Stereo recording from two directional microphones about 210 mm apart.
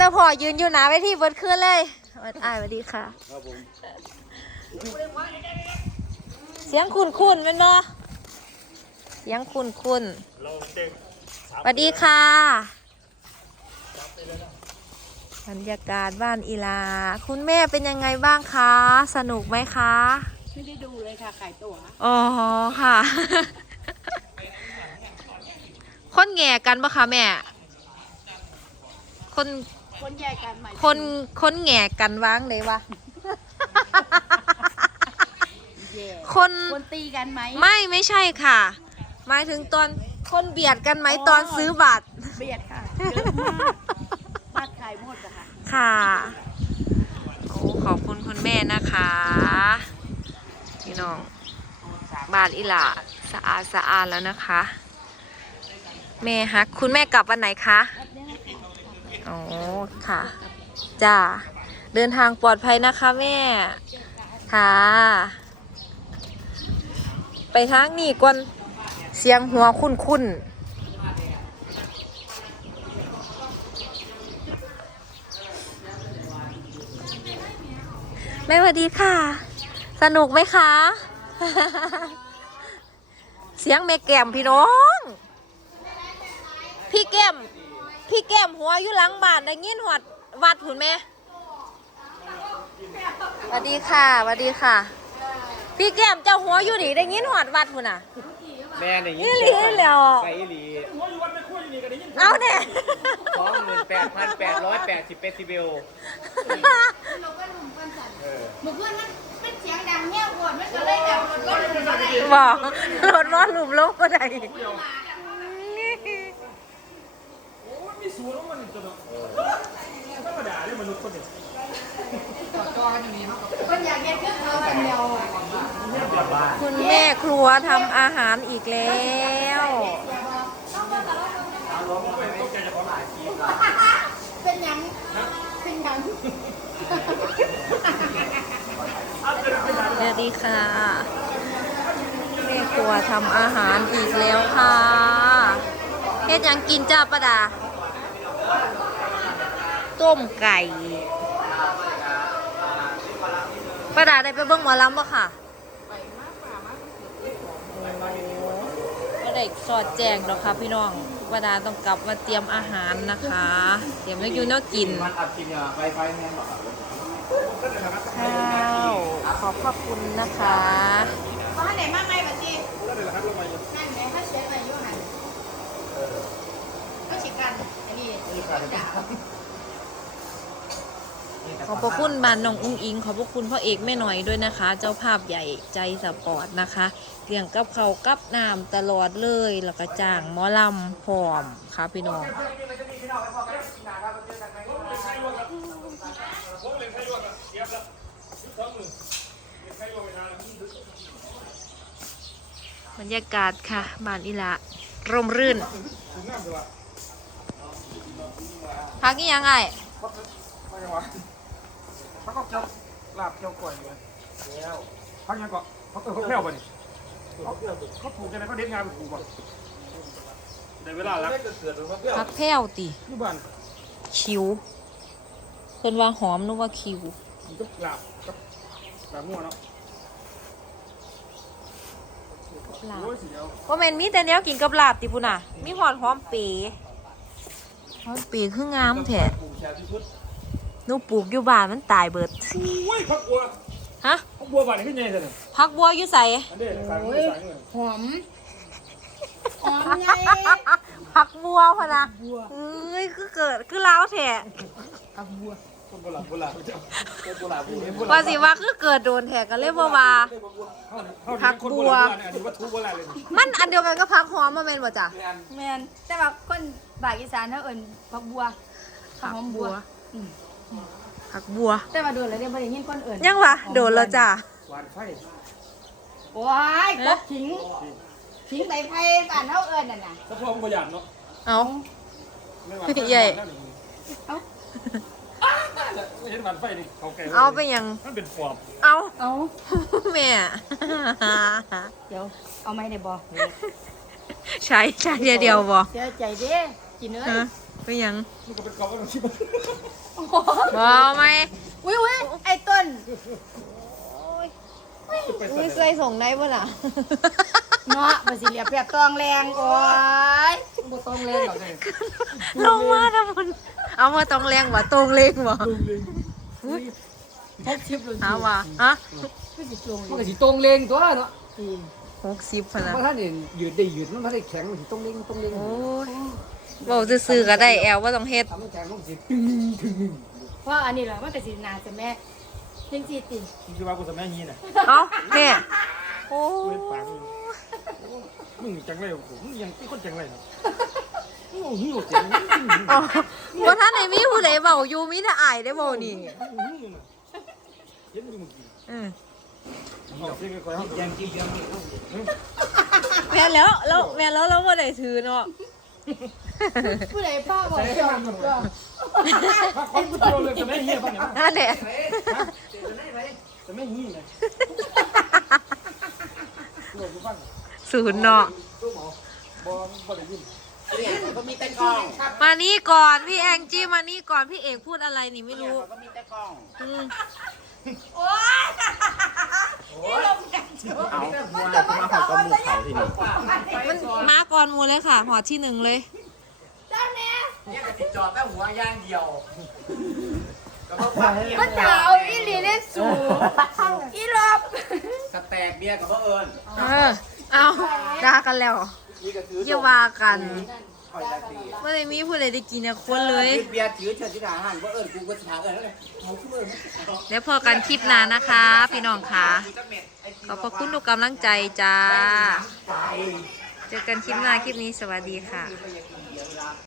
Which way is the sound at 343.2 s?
15° left (ahead or behind).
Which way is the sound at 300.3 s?
5° left (ahead or behind).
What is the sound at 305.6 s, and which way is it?
Speech, 30° right (ahead or behind).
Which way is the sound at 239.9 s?
30° right (ahead or behind).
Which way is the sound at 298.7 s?
35° left (ahead or behind).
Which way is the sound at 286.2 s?
20° left (ahead or behind).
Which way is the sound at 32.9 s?
10° right (ahead or behind).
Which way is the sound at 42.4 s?
Centre (ahead or behind).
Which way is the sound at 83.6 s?
20° left (ahead or behind).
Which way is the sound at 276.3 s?
5° right (ahead or behind).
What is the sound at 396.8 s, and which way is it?
Speech, 15° left (ahead or behind).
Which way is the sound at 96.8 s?
15° left (ahead or behind).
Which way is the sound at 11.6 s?
20° left (ahead or behind).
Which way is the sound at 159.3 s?
25° left (ahead or behind).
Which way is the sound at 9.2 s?
15° left (ahead or behind).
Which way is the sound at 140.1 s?
30° left (ahead or behind).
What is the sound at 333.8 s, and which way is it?
A woman's voice, 5° left (ahead or behind).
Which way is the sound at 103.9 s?
50° left (ahead or behind).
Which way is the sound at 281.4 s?
20° left (ahead or behind).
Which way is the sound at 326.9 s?
5° left (ahead or behind).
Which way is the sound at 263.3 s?
10° right (ahead or behind).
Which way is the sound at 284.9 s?
25° left (ahead or behind).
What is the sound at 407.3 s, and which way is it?
Speech, 10° left (ahead or behind).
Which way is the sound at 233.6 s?
15° left (ahead or behind).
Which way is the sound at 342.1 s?
5° right (ahead or behind).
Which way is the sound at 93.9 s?
15° left (ahead or behind).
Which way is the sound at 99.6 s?
30° left (ahead or behind).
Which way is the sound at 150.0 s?
5° left (ahead or behind).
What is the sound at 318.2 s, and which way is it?
Speech, 15° left (ahead or behind).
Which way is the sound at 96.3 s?
25° left (ahead or behind).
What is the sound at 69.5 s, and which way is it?
A woman's voice, 15° left (ahead or behind).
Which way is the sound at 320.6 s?
20° right (ahead or behind).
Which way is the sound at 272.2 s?
5° left (ahead or behind).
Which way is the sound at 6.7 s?
30° left (ahead or behind).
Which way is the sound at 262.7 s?
15° left (ahead or behind).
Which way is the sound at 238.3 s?
15° left (ahead or behind).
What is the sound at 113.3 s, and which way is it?
A woman's voice, 10° left (ahead or behind).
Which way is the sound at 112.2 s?
5° left (ahead or behind).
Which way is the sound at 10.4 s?
35° left (ahead or behind).